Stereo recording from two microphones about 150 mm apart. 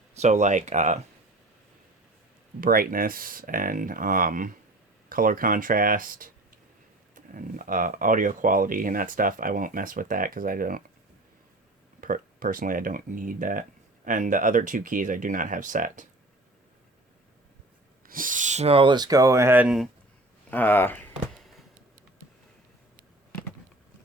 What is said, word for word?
So like uh, brightness and um, color contrast and uh, audio quality and that stuff, I won't mess with that because I don't, per personally I don't need that. And the other two keys I do not have set. So let's go ahead and uh,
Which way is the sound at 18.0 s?
70° right (ahead or behind).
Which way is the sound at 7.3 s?
65° right (ahead or behind).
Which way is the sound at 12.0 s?
65° right (ahead or behind).